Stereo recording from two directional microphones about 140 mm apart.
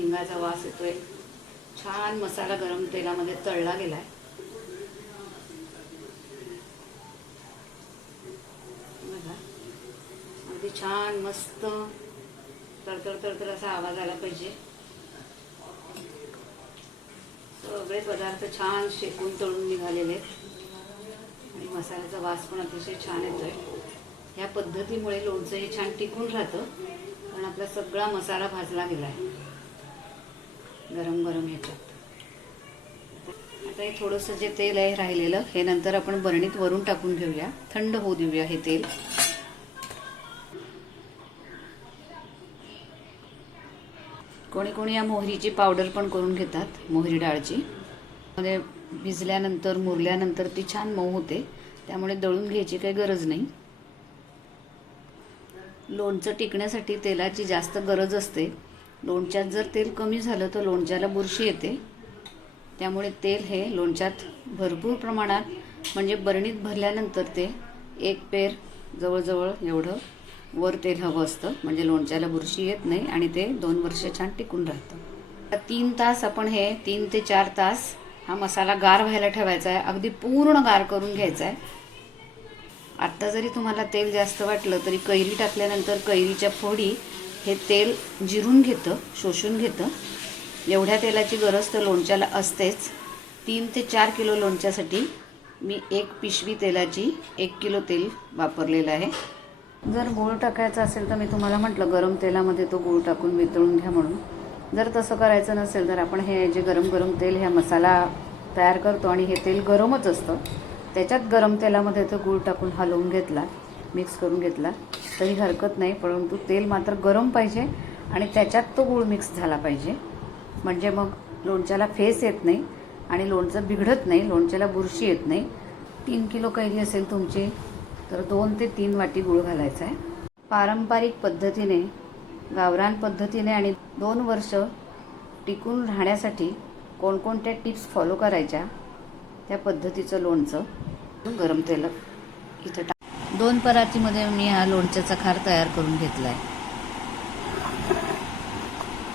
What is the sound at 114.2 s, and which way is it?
A woman's voice, 15° left (ahead or behind).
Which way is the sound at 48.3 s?
25° right (ahead or behind).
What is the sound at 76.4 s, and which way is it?
A woman's voice, 20° right (ahead or behind).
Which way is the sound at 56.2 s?
15° right (ahead or behind).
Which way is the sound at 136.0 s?
25° left (ahead or behind).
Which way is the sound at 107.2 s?
15° left (ahead or behind).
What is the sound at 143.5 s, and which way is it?
Speech, 5° left (ahead or behind).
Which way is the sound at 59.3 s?
20° right (ahead or behind).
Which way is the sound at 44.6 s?
10° right (ahead or behind).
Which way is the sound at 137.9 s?
20° left (ahead or behind).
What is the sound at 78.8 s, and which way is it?
Speech, 10° right (ahead or behind).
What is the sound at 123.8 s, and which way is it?
A woman's voice, 15° left (ahead or behind).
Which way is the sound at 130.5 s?
20° left (ahead or behind).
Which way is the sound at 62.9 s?
15° right (ahead or behind).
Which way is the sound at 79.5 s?
20° right (ahead or behind).